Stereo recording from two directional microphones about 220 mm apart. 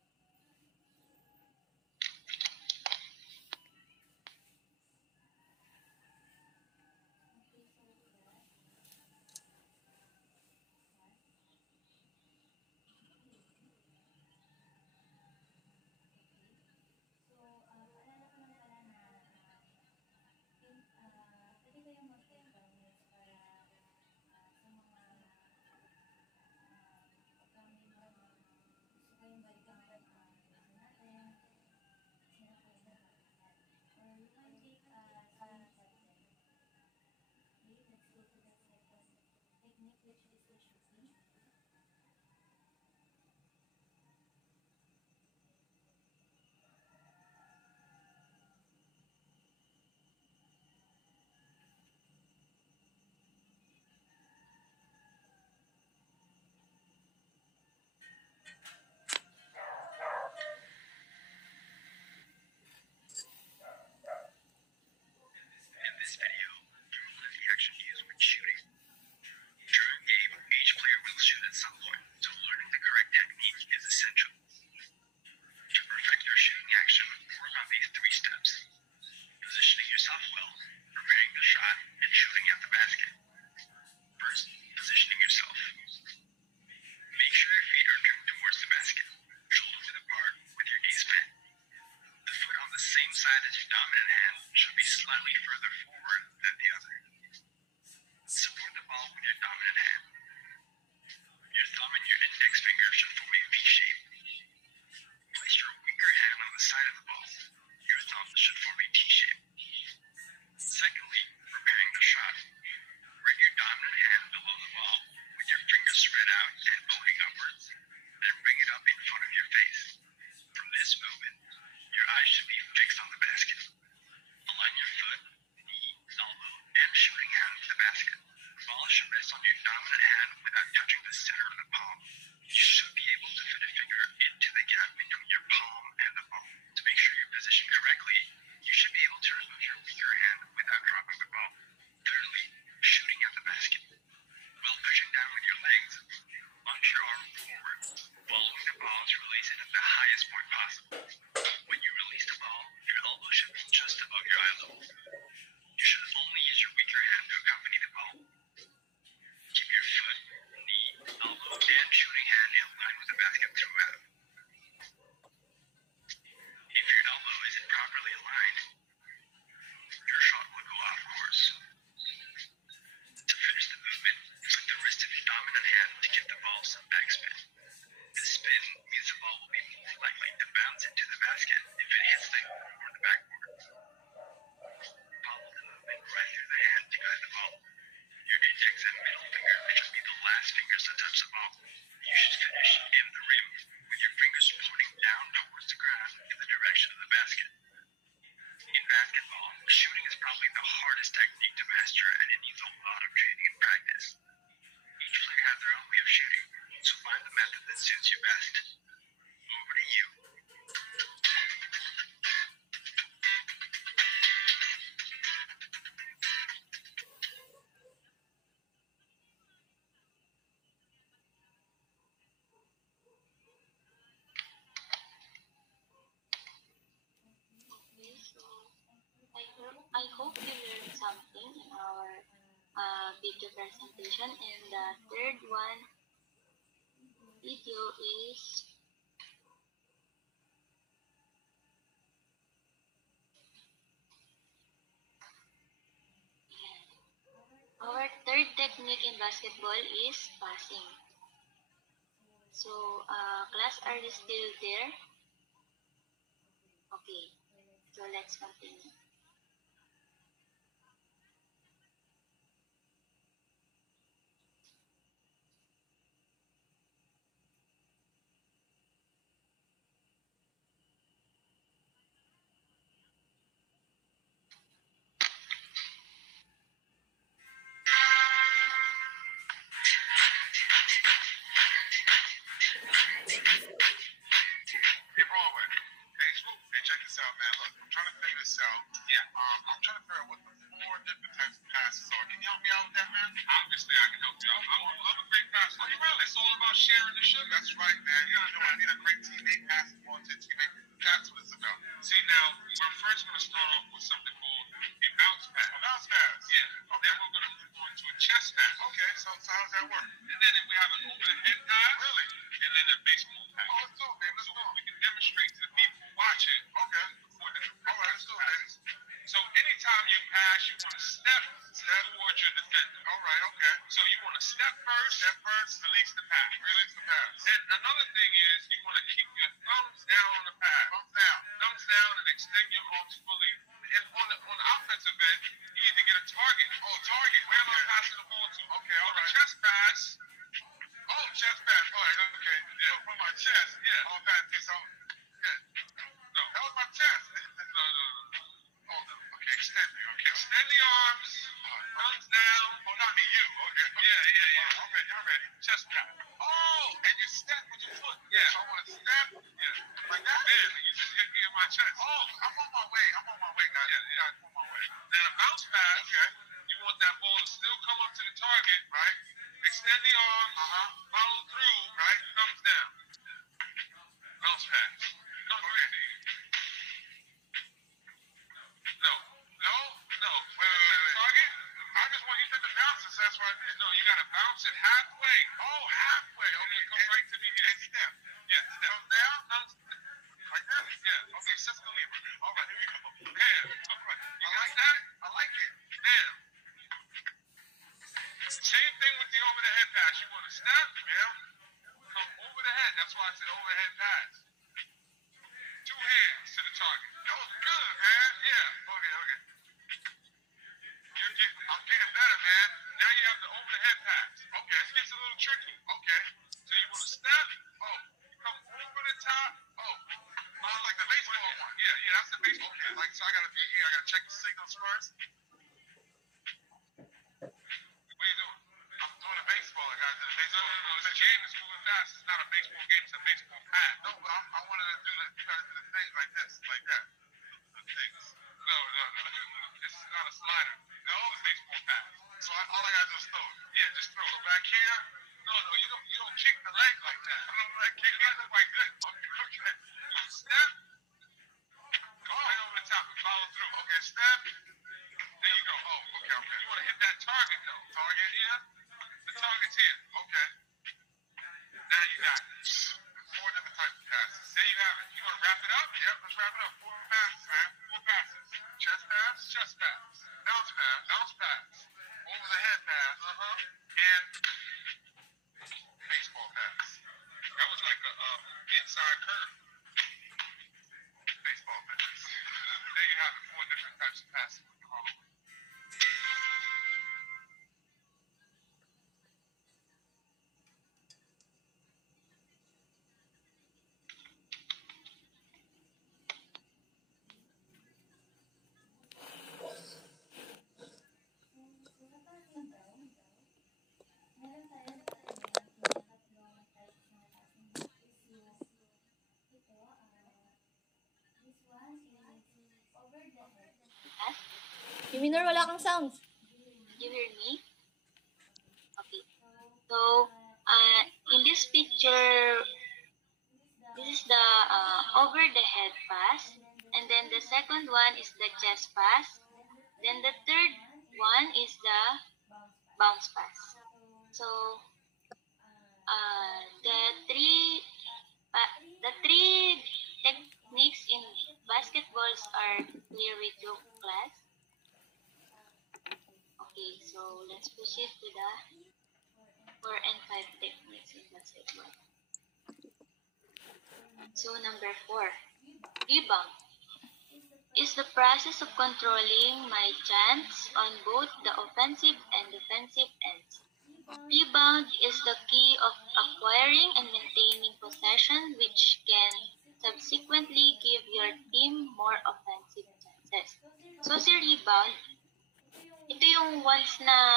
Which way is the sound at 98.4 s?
55° right (ahead or behind).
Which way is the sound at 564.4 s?
55° right (ahead or behind).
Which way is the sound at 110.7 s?
55° right (ahead or behind).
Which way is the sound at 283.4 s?
55° right (ahead or behind).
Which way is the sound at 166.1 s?
55° right (ahead or behind).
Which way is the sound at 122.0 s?
55° right (ahead or behind).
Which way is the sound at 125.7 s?
55° right (ahead or behind).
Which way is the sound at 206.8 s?
55° right (ahead or behind).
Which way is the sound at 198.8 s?
55° right (ahead or behind).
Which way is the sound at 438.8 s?
55° right (ahead or behind).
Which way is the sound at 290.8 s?
50° right (ahead or behind).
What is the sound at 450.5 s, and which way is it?
Fowl, 50° right (ahead or behind).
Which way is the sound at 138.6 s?
55° right (ahead or behind).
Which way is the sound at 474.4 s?
50° right (ahead or behind).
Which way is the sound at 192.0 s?
55° right (ahead or behind).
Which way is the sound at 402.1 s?
55° right (ahead or behind).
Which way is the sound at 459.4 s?
55° right (ahead or behind).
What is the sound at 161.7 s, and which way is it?
Music, 55° right (ahead or behind).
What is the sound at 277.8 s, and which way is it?
Music, 55° right (ahead or behind).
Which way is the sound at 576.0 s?
55° right (ahead or behind).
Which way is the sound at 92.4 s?
55° right (ahead or behind).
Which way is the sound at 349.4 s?
55° right (ahead or behind).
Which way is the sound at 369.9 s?
50° right (ahead or behind).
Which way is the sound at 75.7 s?
55° right (ahead or behind).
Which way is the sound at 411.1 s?
55° right (ahead or behind).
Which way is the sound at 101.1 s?
55° right (ahead or behind).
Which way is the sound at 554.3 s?
55° right (ahead or behind).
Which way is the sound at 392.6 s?
50° right (ahead or behind).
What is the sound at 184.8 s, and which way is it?
Music, 55° right (ahead or behind).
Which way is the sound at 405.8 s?
50° right (ahead or behind).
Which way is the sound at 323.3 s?
55° right (ahead or behind).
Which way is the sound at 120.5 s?
55° right (ahead or behind).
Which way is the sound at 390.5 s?
55° right (ahead or behind).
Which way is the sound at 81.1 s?
55° right (ahead or behind).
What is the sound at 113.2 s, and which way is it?
Music, 55° right (ahead or behind).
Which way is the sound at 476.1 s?
55° right (ahead or behind).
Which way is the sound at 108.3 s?
55° right (ahead or behind).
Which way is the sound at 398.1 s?
55° right (ahead or behind).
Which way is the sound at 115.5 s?
55° right (ahead or behind).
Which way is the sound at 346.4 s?
50° right (ahead or behind).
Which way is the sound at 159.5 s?
55° right (ahead or behind).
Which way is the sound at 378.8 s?
55° right (ahead or behind).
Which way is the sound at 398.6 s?
50° right (ahead or behind).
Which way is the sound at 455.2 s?
50° right (ahead or behind).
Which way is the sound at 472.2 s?
55° right (ahead or behind).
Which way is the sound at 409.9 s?
55° right (ahead or behind).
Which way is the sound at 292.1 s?
50° right (ahead or behind).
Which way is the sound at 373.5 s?
50° right (ahead or behind).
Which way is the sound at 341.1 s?
55° right (ahead or behind).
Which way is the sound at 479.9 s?
50° right (ahead or behind).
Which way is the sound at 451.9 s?
55° right (ahead or behind).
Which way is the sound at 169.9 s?
55° right (ahead or behind).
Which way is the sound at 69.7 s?
55° right (ahead or behind).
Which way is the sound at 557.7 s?
55° right (ahead or behind).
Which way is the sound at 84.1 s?
55° right (ahead or behind).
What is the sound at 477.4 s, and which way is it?
Telephone, 55° right (ahead or behind).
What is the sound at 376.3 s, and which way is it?
Music, 55° right (ahead or behind).